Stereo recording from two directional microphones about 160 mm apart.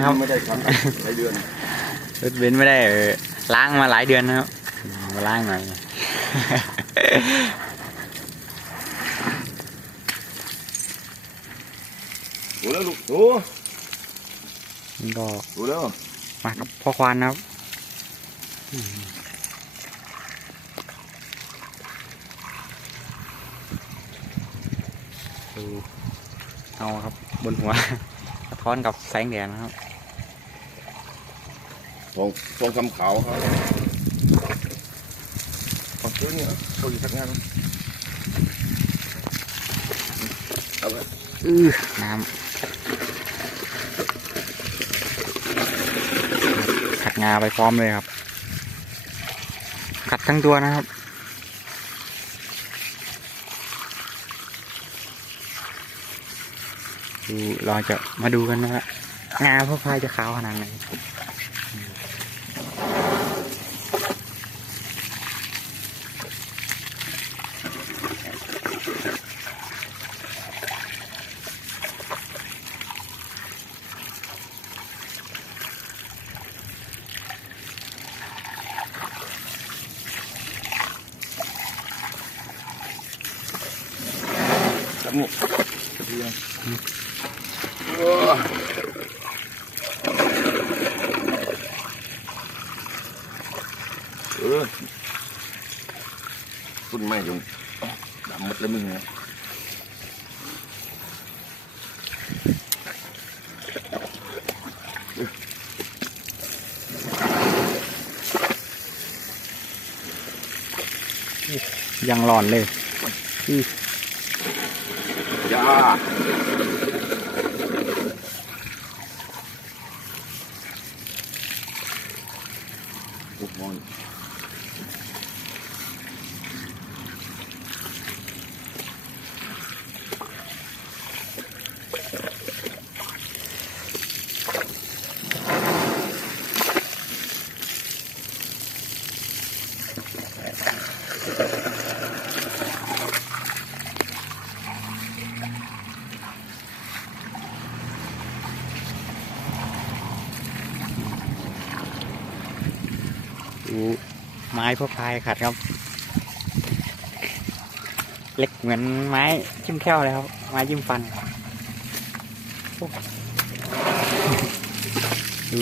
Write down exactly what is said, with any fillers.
ครับไม่ได้ทำหลายเดือนรถเบนซ์ไม่ได้ล้างมาหลายเดือนนะครับมาล้างหน่อยดูแล้วลูกดูนี่ก็ดูแล้วมากับพ่อควานนะครับดูเอาครับบนหัวสะท้อนกับแสงแดดนะครับทองทองคำขาวครับของซื้อเนี่ยเขาอยู่ทำงานเอาไปอือน้ำขัดงาไปพร้อมเลยครับขัดทั้งตัวนะครับดูเราจะมาดูกันนะฮะงาพ่อพายจะขาวขนาดไหนนี่เออต้นไม้จงดำหมดเลยมึงนะยังหลอนเลยยาอุปกรณ์ไม้พ่อพายขัดครับเล็กเหมือนไม้จิ้มแค่วเลยครับไม้จิ้มฟัน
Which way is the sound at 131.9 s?
10° left (ahead or behind).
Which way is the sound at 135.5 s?
20° right (ahead or behind).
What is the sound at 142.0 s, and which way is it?
Dog, 10° left (ahead or behind).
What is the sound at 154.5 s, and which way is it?
Speech, centre (ahead or behind).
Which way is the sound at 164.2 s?
10° right (ahead or behind).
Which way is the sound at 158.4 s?
10° right (ahead or behind).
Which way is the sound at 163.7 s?
5° left (ahead or behind).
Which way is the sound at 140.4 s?
20° left (ahead or behind).